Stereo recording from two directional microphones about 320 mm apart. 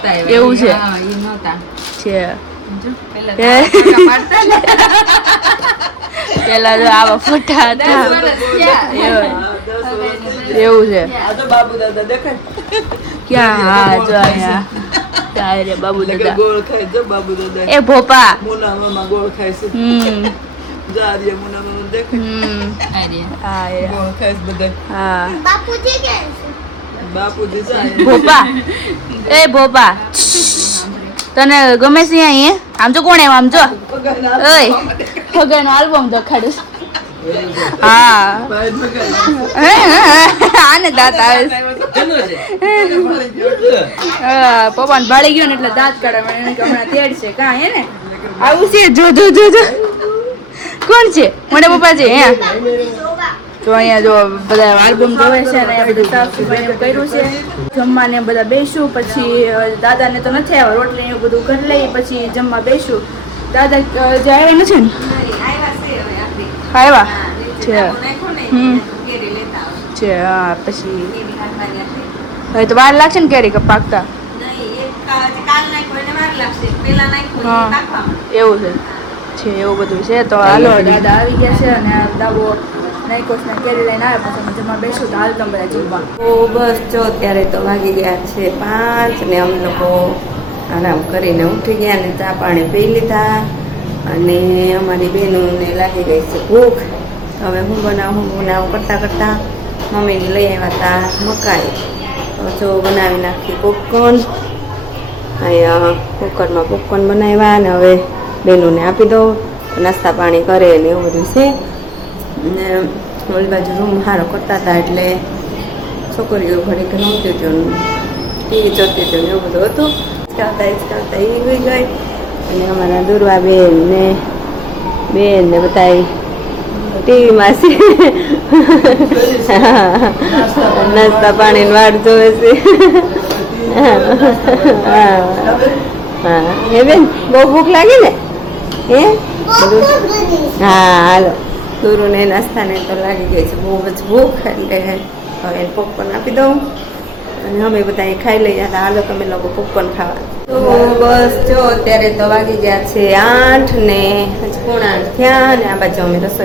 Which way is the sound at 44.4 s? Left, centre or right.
Centre.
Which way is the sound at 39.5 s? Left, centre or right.
Centre.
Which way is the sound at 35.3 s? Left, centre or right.
Centre.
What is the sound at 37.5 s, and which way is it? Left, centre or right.
A woman's voice, centre.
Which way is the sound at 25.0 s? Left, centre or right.
Centre.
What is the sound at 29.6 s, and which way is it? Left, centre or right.
A woman's voice, centre.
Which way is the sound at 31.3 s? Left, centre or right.
Centre.